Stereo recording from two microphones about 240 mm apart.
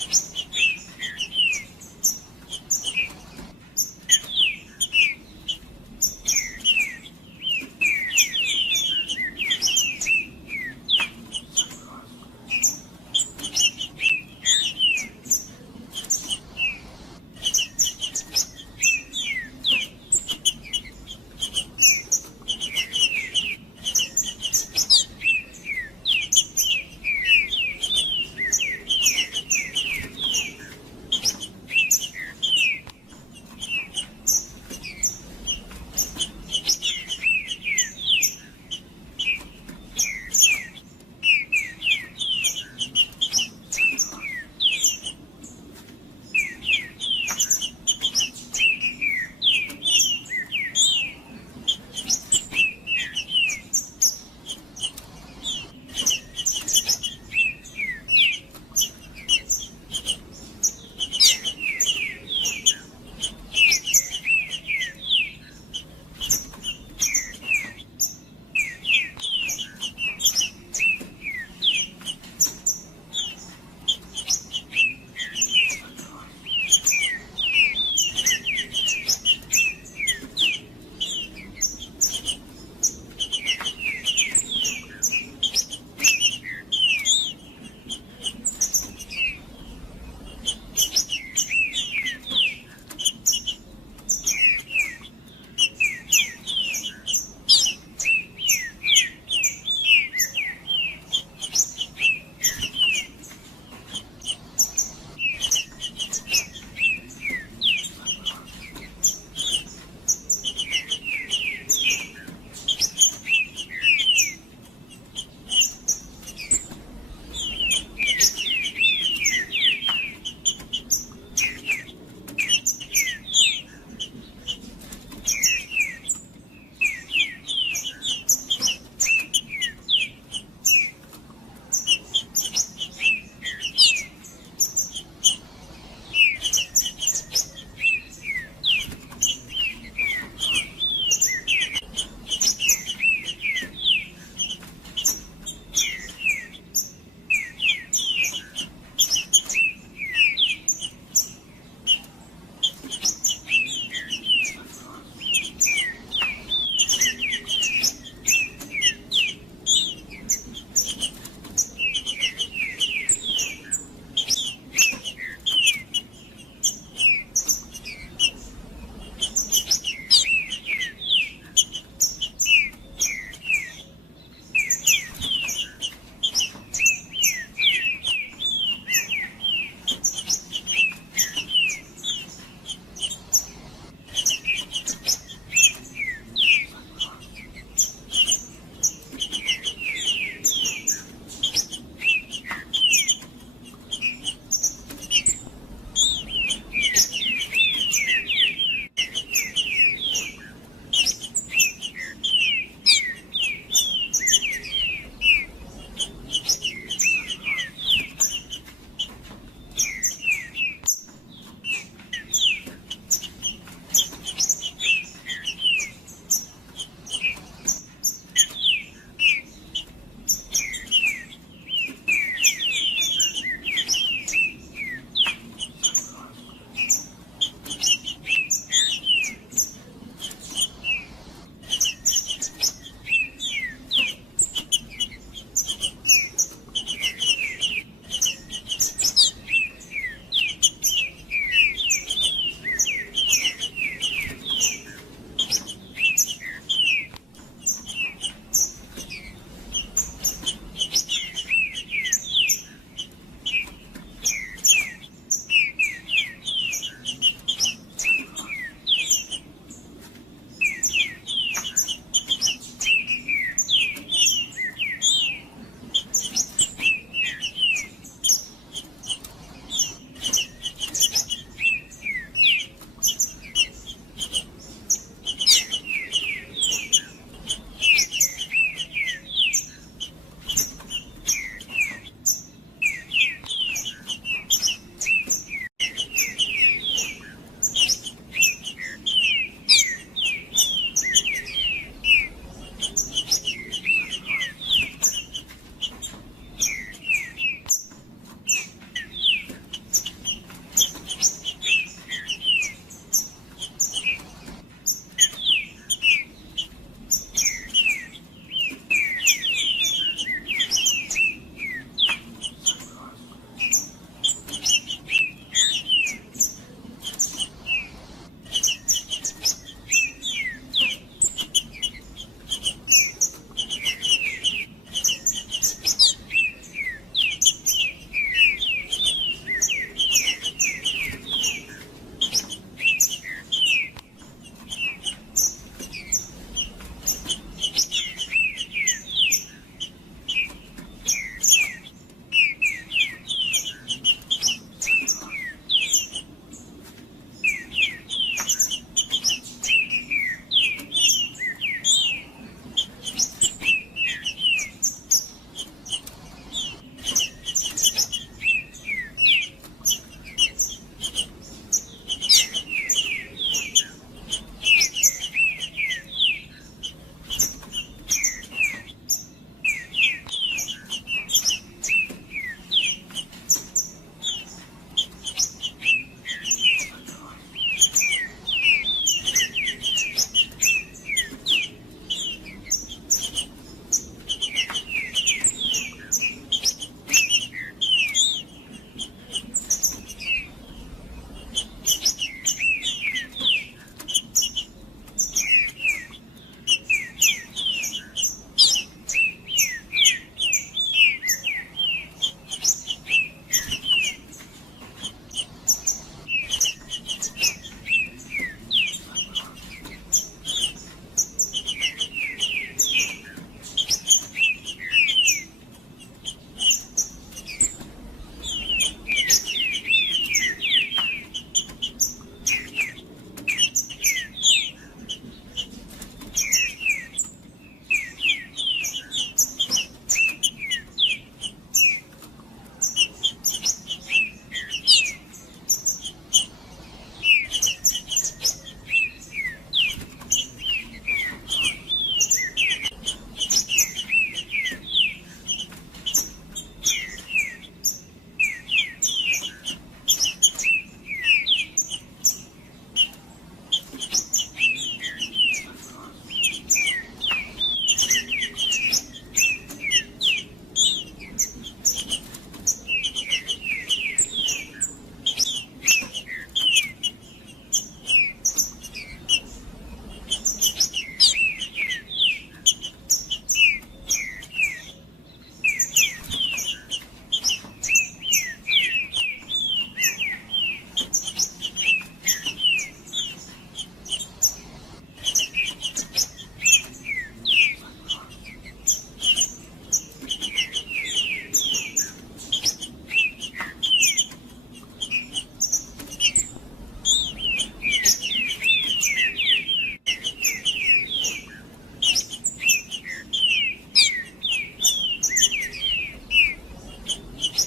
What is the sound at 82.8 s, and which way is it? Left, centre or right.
Bird, centre.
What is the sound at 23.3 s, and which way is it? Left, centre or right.
Chirp, centre.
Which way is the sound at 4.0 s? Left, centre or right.
Centre.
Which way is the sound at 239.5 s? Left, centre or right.
Centre.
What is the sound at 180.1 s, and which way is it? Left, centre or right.
Bird, centre.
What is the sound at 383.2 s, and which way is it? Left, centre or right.
Mouse, centre.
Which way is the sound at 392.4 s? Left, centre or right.
Centre.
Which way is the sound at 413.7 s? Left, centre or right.
Centre.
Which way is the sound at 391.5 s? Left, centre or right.
Centre.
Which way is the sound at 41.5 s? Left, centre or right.
Centre.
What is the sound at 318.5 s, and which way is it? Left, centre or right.
Chirp, centre.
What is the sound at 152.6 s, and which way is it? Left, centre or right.
Bird, centre.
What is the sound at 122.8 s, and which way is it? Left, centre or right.
Chirp, centre.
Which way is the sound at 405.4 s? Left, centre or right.
Centre.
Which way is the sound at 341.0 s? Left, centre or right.
Centre.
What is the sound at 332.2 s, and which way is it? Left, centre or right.
Bird, centre.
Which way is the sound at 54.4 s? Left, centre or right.
Centre.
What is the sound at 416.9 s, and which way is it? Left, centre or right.
Rodents, centre.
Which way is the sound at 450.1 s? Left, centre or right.
Centre.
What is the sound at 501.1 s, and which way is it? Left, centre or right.
Bird, centre.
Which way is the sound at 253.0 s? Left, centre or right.
Centre.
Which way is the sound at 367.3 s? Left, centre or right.
Centre.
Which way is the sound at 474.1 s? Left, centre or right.
Centre.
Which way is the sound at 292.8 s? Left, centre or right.
Centre.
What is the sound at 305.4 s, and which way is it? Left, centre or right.
Bird, centre.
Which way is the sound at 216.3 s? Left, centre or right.
Centre.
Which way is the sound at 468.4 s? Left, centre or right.
Centre.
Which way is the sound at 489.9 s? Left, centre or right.
Centre.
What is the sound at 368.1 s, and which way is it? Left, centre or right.
Bird, centre.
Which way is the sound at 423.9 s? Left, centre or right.
Centre.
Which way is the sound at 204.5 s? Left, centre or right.
Centre.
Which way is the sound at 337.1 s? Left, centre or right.
Centre.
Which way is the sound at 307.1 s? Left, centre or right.
Centre.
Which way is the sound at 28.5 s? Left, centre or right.
Centre.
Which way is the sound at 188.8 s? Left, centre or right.
Centre.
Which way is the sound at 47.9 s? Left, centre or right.
Centre.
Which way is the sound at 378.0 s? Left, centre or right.
Centre.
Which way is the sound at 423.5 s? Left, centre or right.
Centre.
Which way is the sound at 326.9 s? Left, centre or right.
Centre.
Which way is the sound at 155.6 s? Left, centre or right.
Centre.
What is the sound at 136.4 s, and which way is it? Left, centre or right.
Chirp, centre.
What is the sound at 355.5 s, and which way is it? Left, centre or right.
Mouse, centre.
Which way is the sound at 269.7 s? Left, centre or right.
Centre.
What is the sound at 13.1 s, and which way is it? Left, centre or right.
Bird, centre.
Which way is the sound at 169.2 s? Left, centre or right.
Centre.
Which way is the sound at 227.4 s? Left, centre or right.
Centre.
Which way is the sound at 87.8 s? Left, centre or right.
Centre.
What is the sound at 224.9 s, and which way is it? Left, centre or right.
Bird, centre.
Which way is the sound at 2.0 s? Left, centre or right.
Centre.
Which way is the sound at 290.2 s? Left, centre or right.
Centre.